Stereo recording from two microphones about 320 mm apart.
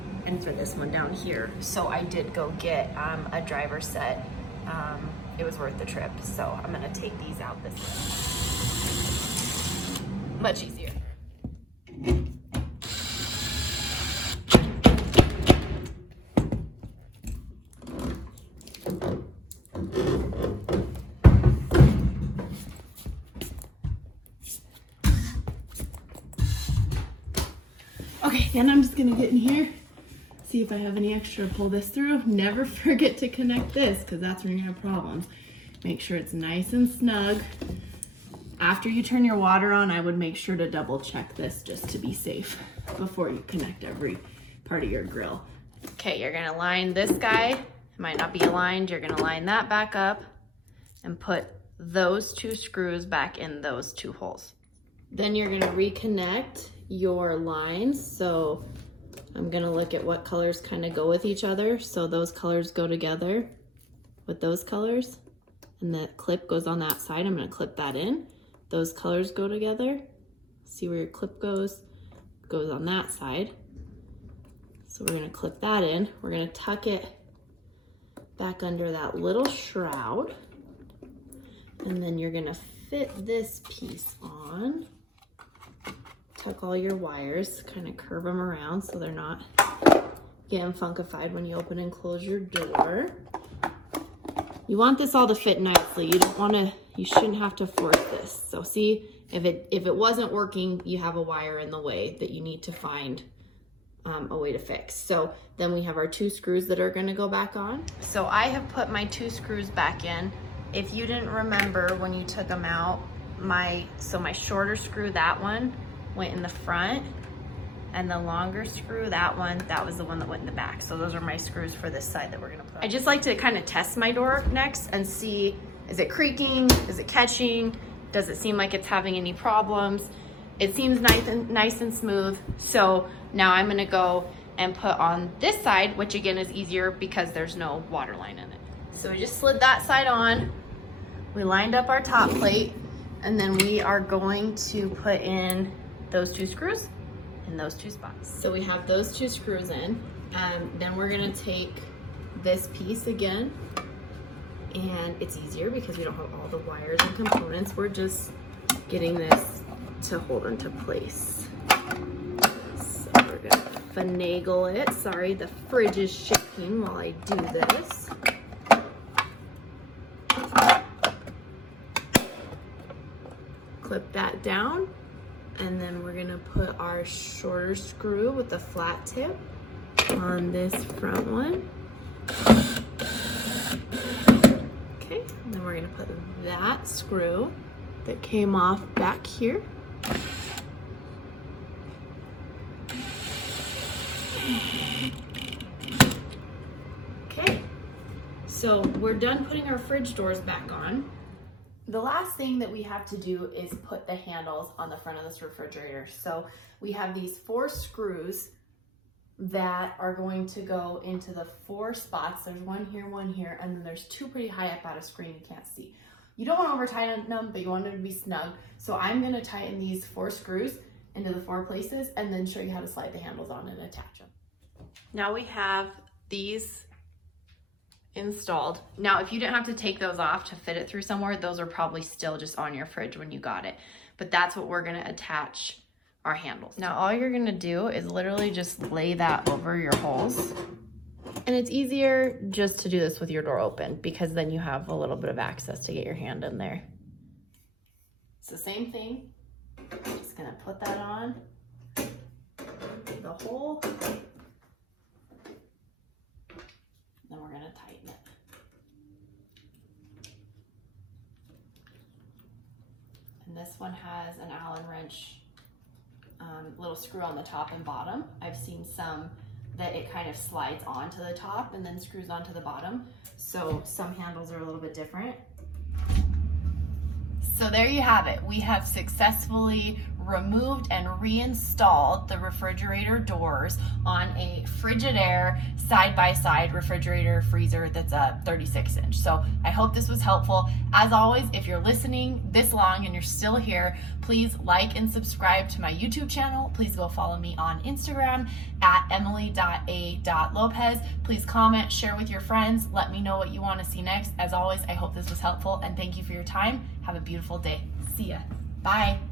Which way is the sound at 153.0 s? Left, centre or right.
Centre.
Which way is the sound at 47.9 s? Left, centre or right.
Centre.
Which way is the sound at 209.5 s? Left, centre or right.
Centre.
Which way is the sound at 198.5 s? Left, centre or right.
Centre.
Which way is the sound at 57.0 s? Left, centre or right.
Centre.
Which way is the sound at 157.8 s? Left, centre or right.
Centre.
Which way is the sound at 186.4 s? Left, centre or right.
Centre.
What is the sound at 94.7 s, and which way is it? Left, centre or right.
Speech, centre.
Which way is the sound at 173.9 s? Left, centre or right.
Centre.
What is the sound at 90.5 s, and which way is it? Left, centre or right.
Speech, centre.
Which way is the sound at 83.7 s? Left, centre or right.
Centre.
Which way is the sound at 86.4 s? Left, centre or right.
Centre.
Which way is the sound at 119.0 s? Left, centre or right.
Centre.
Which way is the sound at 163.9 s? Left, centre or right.
Centre.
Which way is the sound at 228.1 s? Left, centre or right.
Centre.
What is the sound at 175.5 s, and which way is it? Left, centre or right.
A woman's voice, centre.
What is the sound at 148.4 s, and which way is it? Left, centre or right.
A woman's voice, centre.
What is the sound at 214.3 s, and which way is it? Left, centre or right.
A woman's voice, centre.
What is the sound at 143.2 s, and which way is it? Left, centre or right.
Speech, centre.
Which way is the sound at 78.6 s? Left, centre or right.
Centre.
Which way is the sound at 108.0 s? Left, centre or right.
Centre.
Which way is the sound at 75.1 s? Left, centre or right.
Centre.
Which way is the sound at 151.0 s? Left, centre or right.
Centre.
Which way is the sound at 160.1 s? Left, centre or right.
Centre.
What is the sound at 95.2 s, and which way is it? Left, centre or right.
A woman's voice, right.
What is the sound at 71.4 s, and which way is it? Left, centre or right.
Speech, centre.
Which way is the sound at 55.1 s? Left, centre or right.
Centre.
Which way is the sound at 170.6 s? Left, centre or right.
Centre.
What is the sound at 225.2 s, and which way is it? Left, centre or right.
A woman's voice, centre.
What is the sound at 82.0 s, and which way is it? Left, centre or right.
Speech, centre.